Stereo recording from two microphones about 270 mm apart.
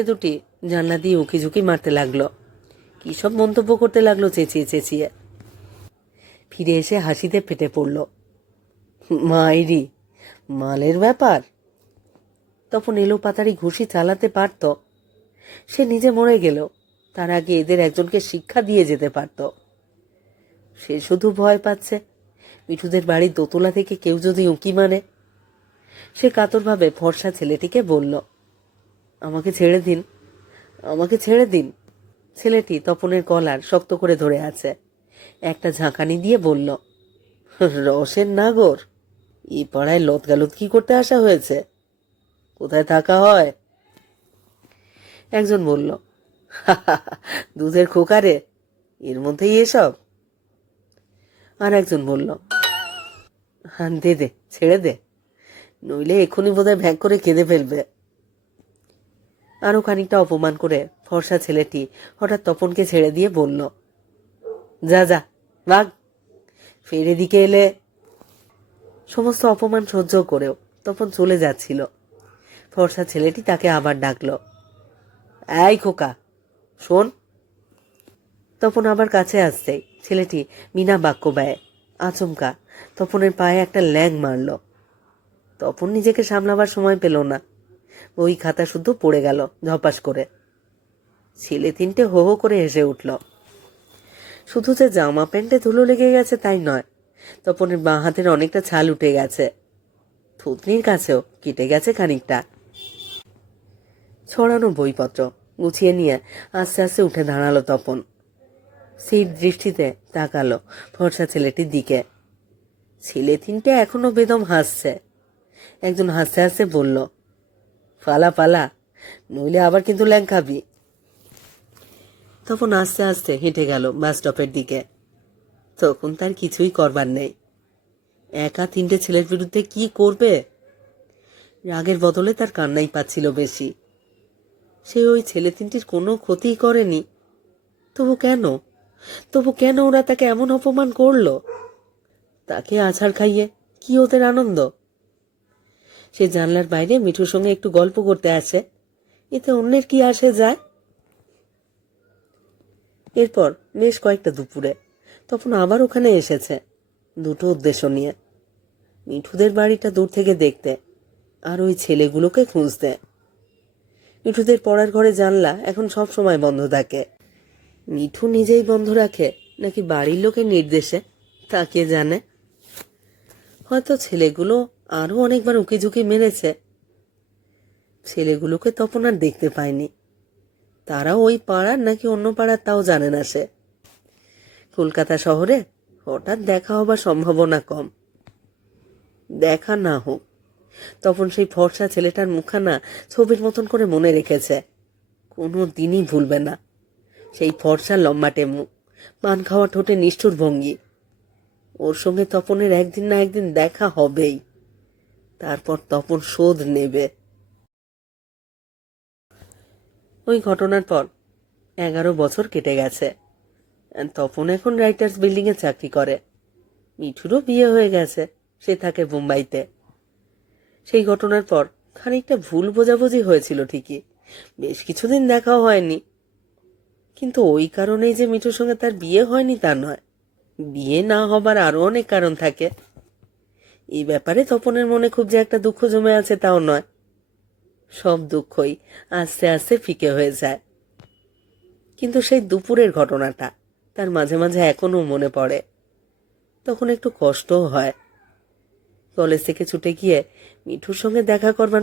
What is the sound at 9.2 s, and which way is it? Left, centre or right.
Speech, centre.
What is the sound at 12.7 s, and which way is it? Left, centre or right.
Speech, centre.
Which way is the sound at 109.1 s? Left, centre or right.
Centre.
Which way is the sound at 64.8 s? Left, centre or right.
Centre.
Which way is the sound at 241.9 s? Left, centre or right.
Centre.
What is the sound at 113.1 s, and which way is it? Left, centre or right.
Speech, centre.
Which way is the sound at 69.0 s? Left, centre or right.
Centre.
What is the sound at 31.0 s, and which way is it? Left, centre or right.
Speech, centre.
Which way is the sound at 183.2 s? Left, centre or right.
Centre.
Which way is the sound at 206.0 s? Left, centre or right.
Centre.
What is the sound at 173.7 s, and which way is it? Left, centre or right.
Speech, centre.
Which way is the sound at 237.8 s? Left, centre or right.
Centre.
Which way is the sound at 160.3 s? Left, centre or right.
Centre.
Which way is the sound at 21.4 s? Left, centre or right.
Centre.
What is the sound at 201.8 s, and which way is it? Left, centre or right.
Speech, centre.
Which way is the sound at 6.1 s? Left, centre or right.
Centre.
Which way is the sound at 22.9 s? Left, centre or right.
Centre.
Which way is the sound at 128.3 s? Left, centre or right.
Centre.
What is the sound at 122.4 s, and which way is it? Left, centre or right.
Speech, centre.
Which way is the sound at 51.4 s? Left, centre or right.
Centre.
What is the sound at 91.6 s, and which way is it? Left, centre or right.
Speech, centre.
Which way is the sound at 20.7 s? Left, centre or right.
Centre.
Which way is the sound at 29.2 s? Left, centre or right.
Centre.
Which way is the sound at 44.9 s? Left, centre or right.
Centre.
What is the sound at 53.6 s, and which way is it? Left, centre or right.
Speech, centre.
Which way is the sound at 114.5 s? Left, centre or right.
Centre.